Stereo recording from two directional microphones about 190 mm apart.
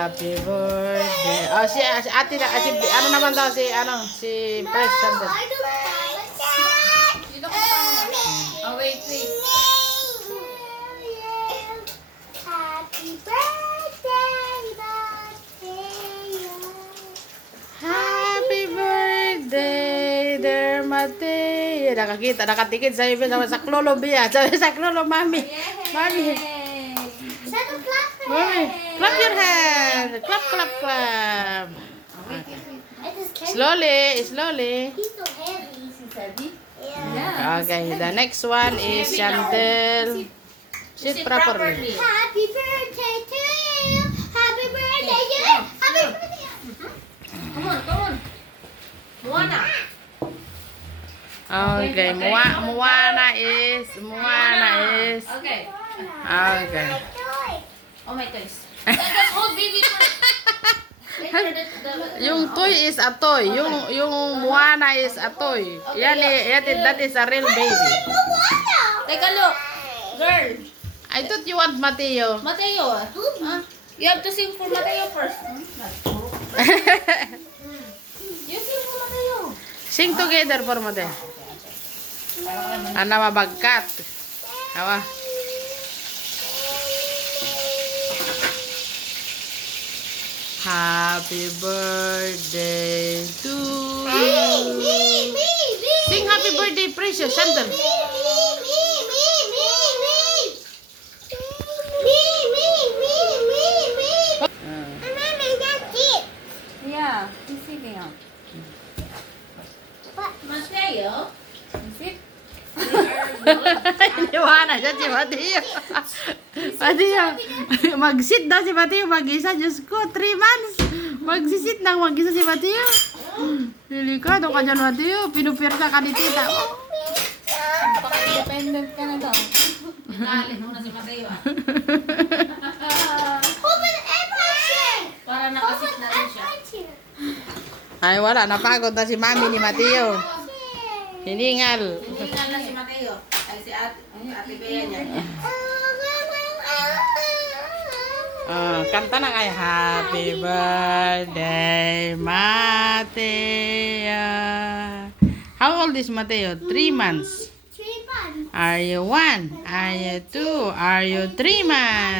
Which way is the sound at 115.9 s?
10° left (ahead or behind).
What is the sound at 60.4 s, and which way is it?
A child's voice, 15° left (ahead or behind).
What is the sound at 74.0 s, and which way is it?
A woman's voice, 50° left (ahead or behind).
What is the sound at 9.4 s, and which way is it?
Child singing, 35° left (ahead or behind).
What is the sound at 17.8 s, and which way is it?
Child singing, centre (ahead or behind).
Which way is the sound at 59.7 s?
40° left (ahead or behind).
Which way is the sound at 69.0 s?
20° left (ahead or behind).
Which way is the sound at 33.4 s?
5° left (ahead or behind).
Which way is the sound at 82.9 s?
10° left (ahead or behind).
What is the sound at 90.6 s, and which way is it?
A woman's voice, centre (ahead or behind).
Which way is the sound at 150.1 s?
10° left (ahead or behind).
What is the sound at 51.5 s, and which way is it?
Speech, 20° left (ahead or behind).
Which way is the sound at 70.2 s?
30° left (ahead or behind).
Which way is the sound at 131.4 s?
20° left (ahead or behind).